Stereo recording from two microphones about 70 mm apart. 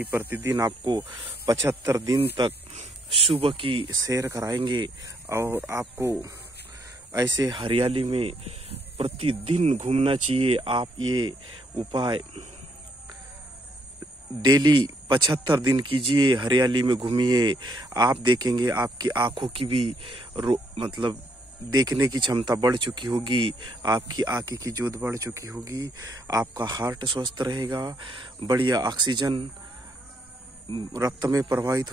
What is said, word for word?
प्रतिदिन आपको पचहत्तर दिन तक सुबह की सैर कराएंगे और आपको ऐसे हरियाली में प्रतिदिन घूमना चाहिए। आप ये उपाय डेली पचहत्तर दिन कीजिए, हरियाली में घूमिए। आप देखेंगे आपकी आंखों की भी मतलब देखने की क्षमता बढ़ चुकी होगी, आपकी आंखें की जोत बढ़ चुकी होगी, आपका हार्ट स्वस्थ रहेगा, बढ़िया ऑक्सीजन रक्त में प्रवाहित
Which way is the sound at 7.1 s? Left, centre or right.
Right.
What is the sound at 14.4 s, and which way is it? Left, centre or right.
A man's voice, right.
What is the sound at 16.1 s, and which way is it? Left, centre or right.
Speech, right.